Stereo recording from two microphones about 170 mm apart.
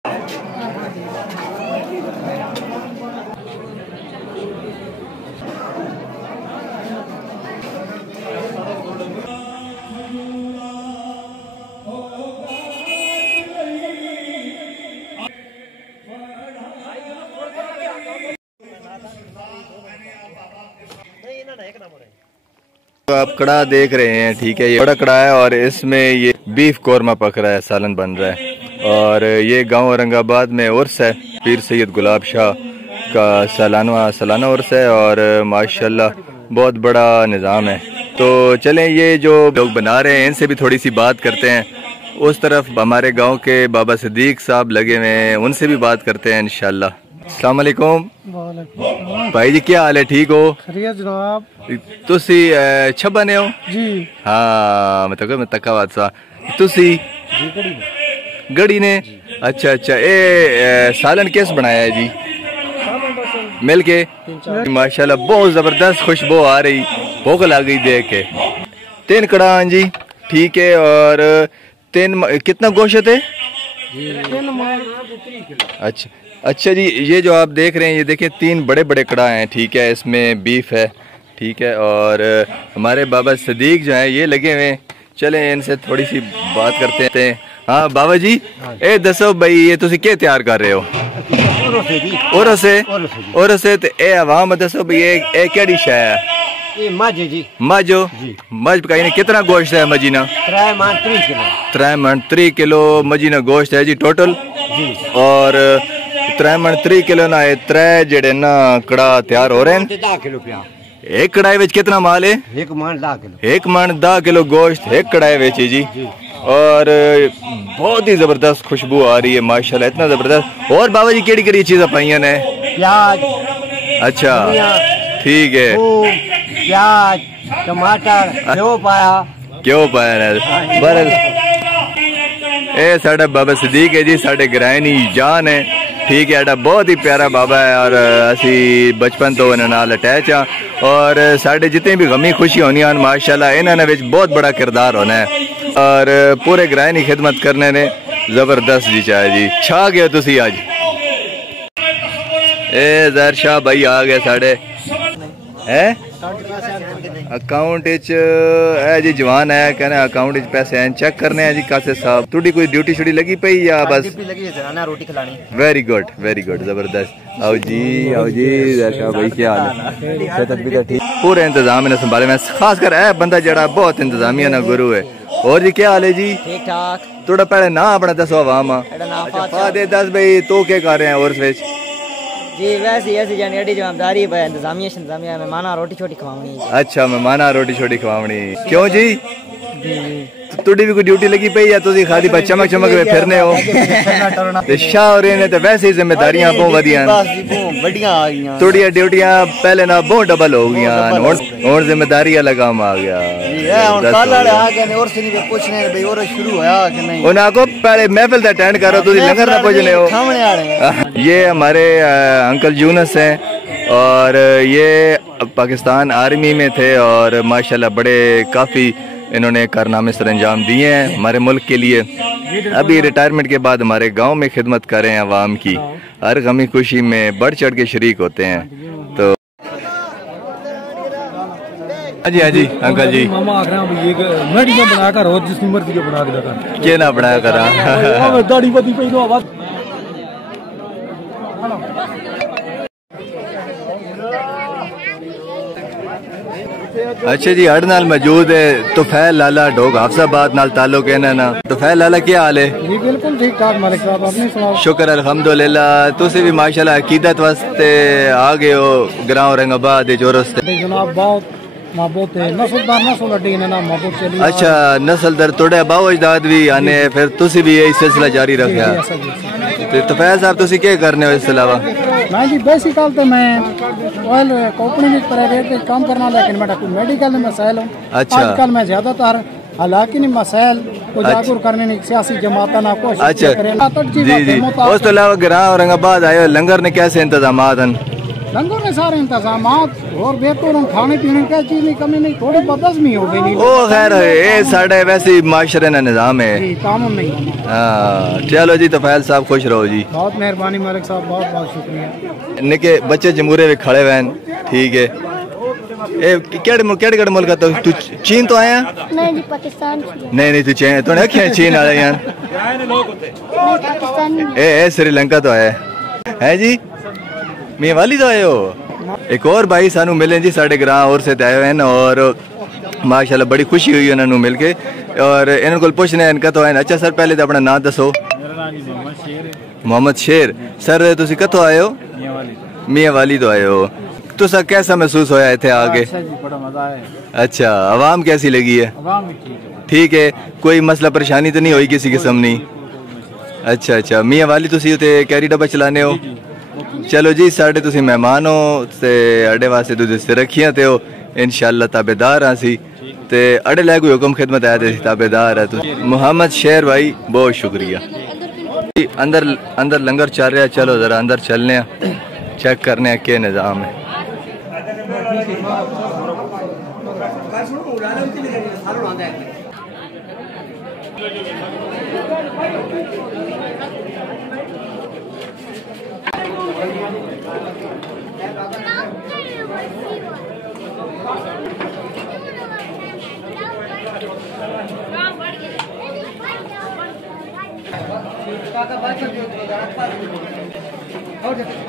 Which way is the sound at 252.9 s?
30° left (ahead or behind).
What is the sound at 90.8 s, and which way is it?
Vehicle, 40° right (ahead or behind).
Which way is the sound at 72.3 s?
15° left (ahead or behind).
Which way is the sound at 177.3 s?
10° right (ahead or behind).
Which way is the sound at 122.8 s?
20° left (ahead or behind).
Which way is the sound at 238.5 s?
15° right (ahead or behind).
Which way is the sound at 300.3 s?
20° left (ahead or behind).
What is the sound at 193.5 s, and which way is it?
Speech, 70° left (ahead or behind).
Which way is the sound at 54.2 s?
5° right (ahead or behind).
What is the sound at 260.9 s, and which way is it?
Speech, 25° left (ahead or behind).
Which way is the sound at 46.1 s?
5° left (ahead or behind).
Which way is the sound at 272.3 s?
25° left (ahead or behind).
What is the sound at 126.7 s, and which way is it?
Speech, 20° left (ahead or behind).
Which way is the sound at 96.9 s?
25° left (ahead or behind).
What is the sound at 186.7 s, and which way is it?
A man's voice, centre (ahead or behind).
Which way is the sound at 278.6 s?
25° left (ahead or behind).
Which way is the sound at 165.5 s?
5° left (ahead or behind).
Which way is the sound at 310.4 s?
Centre (ahead or behind).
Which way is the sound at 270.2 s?
Centre (ahead or behind).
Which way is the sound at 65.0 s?
5° left (ahead or behind).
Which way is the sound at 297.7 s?
Centre (ahead or behind).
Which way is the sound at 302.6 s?
5° right (ahead or behind).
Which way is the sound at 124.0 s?
Centre (ahead or behind).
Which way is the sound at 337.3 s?
Centre (ahead or behind).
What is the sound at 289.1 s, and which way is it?
Speech, 30° left (ahead or behind).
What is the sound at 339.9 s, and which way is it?
A man's voice, centre (ahead or behind).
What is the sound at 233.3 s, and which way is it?
Speech, 35° left (ahead or behind).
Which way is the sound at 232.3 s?
10° right (ahead or behind).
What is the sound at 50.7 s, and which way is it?
Speech, 25° left (ahead or behind).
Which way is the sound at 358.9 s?
Centre (ahead or behind).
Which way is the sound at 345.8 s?
Centre (ahead or behind).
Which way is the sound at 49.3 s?
Centre (ahead or behind).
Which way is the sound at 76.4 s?
5° left (ahead or behind).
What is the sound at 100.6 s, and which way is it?
Speech, 20° left (ahead or behind).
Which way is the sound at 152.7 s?
5° right (ahead or behind).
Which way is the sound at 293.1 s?
20° left (ahead or behind).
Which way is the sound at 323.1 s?
Centre (ahead or behind).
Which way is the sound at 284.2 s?
5° left (ahead or behind).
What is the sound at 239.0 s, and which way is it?
A man's voice, 25° right (ahead or behind).